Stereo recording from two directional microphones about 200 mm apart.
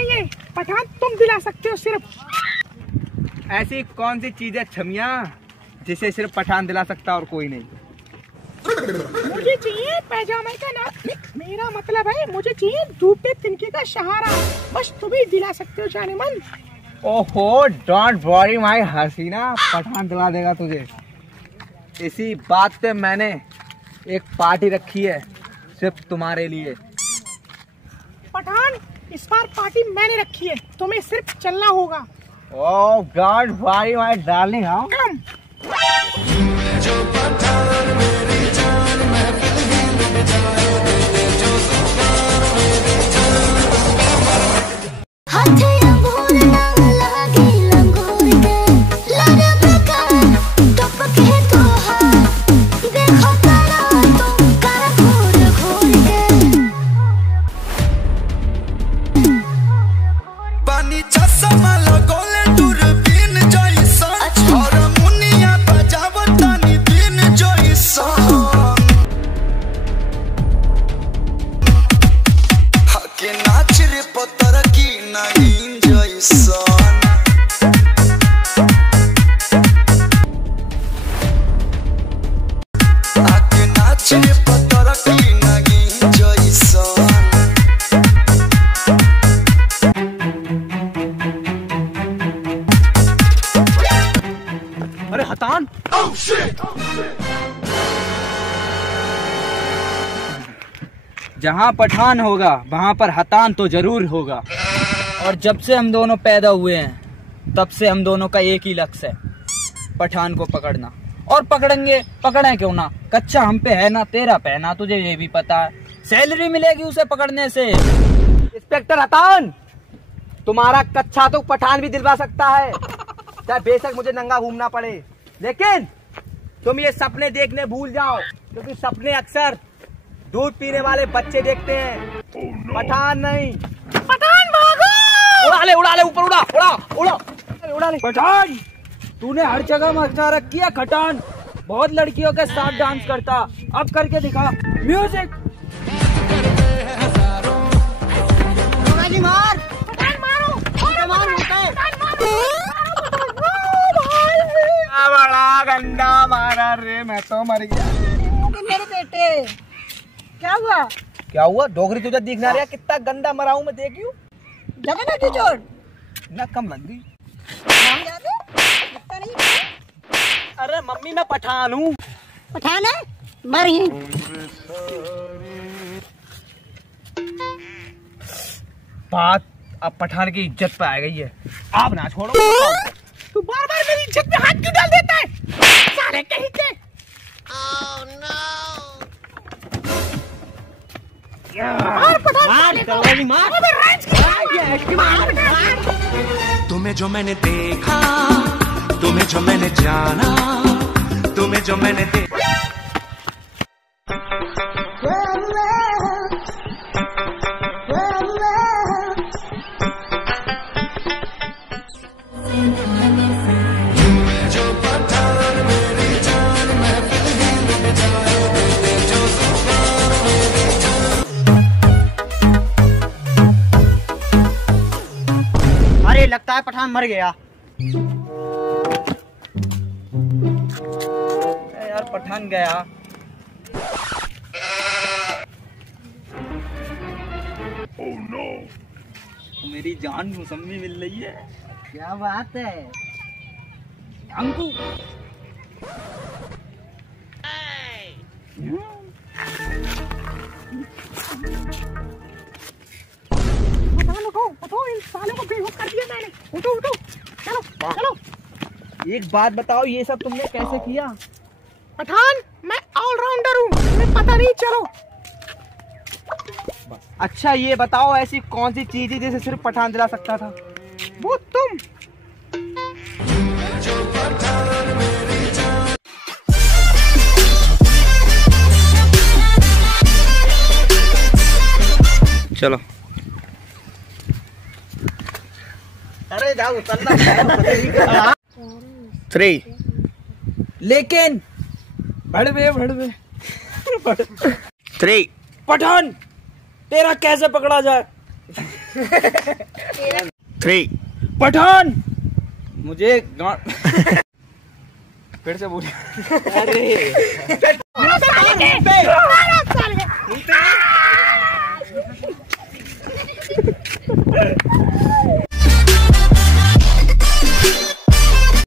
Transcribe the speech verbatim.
ये पठान तुम दिला सकते हो सिर्फ। ऐसी कौन सी चीज है छमिया जिसे सिर्फ पठान दिला सकता और कोई नहीं? मुझे चाहिए पैजामे का नाप। मेरा मतलब है मुझे चाहिए धूप पे तिनके का सहारा। बस तुम ही दिला सकते हो जाने मन। ओहो डोंट वरी माय हसीना, पठान दिला देगा तुझे। इसी बात पे मैंने एक पार्टी रखी है सिर्फ तुम्हारे लिए। पठान इस बार पार्टी मैंने रखी है, तुम्हें सिर्फ चलना होगा। ओह गॉड वरी माय डार्लिंग, आओ कम। जो पठान मेरी जान महफिल ही लुट जाए, जो सुल्तान मेरी जान हाथे अंगूर ना लगे लंगूर दे लड़ प्रकार टप के तो हाथ देखो तारा तो कर घूर घूर के पानी चश्मा लगोले दूरबीन जैसा और मुनिया बजावतानी दिन जैसा। हके नाच रे पतर की नहीं जैसा। हके नाच रे पतर की नहीं जैसा। अरे हतान, oh, shit. जहाँ पठान होगा वहाँ पर हतान तो जरूर होगा। और जब से हम दोनों पैदा हुए हैं तब से हम दोनों का एक ही लक्ष्य है, पठान को पकड़ना। और पकड़ेंगे, पकड़े क्यों ना, कच्चा हम पे है ना, तेरा पे है ना, तुझे ये भी पता है। सैलरी मिलेगी उसे पकड़ने से। इंस्पेक्टर हतान, तुम्हारा कच्चा तो पठान भी दिलवा सकता है, चाहे बेशक मुझे नंगा घूमना पड़े। लेकिन तुम ये सपने देखने भूल जाओ, क्योंकि सपने अक्सर दूध पीने वाले बच्चे देखते हैं, oh, no. पठान नहीं। पठान भागो! उड़ा ले उड़ा ले ऊपर उड़ा उड़ा उड़ा उड़ा ले। पठान तूने हर जगह मचा रखी है खटान, बहुत लड़कियों के साथ डांस करता, अब करके दिखा। म्यूजिक मार पठान, मारो मार होता है। बड़ा गंदा मारा रे, मैं तो मर गया। मेरे बेटे क्या हुआ? क्या हुआ? डोगरी तुझे दिखना रहा कितना गंदा मरा हूँ मैं, देखियो जगह ना किचोड़ ना कम लग गई। अरे मम्मी मैं पठान हूँ। पठान है? मर ही बात अब पठान की इज्जत पे आ गई है। आप ना छोड़ो। तू बार बार मेरी इज्जत पे हाथ क्यों डाल देता है? साले कहीं के। Oh, no. मार पठान, मार मार मार। तुम्हें जो मैंने देखा, तुम्हें जो मैंने जाना, तुम्हें जो मैंने देखा। लगता है पठान मर गया। यार पठान गया। oh, no. मेरी जान मौसमी मिल रही है। क्या बात है अंकु? उठो उठो, इन सालों को बेहोश कर दिया मैंने। उठो उठो, चलो चलो। एक बात बताओ, ये सब तुमने कैसे किया? पठान मैं ऑलराउंडर हूँ, तुम्हें पता नहीं। चलो अच्छा ये बताओ, ऐसी कौन सी चीज है जिसे सिर्फ पठान दिला सकता था? वो तुम। चलो अरे जाओ चलना। थ्री लेकिन भड़वे भड़वे थ्री पठान तेरा कैसे पकड़ा जाए? थ्री पठान मुझे फिर से बोल। अरे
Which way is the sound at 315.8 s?
Centre (ahead or behind).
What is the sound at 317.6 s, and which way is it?
Music, centre (ahead or behind).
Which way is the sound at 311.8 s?
50° right (ahead or behind).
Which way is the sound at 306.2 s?
35° left (ahead or behind).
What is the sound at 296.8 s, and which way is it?
A man's voice, 10° left (ahead or behind).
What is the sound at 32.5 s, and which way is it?
Speech, centre (ahead or behind).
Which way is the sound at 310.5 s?
15° right (ahead or behind).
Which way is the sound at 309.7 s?
Centre (ahead or behind).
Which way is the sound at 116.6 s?
5° left (ahead or behind).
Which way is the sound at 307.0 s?
40° left (ahead or behind).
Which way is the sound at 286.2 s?
Centre (ahead or behind).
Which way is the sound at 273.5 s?
Centre (ahead or behind).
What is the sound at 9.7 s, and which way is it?
Speech, 5° left (ahead or behind).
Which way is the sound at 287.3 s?
65° left (ahead or behind).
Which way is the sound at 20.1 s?
25° left (ahead or behind).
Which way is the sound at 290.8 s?
15° left (ahead or behind).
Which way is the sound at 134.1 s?
10° left (ahead or behind).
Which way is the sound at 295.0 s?
10° right (ahead or behind).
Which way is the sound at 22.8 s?
Centre (ahead or behind).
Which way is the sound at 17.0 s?
5° right (ahead or behind).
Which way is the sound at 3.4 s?
Centre (ahead or behind).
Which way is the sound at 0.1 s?
5° left (ahead or behind).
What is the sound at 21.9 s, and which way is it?
Speech, centre (ahead or behind).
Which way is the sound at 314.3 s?
45° right (ahead or behind).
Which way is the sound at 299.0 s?
50° left (ahead or behind).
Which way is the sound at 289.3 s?
Centre (ahead or behind).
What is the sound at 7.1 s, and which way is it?
Speech, 5° left (ahead or behind).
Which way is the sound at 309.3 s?
5° left (ahead or behind).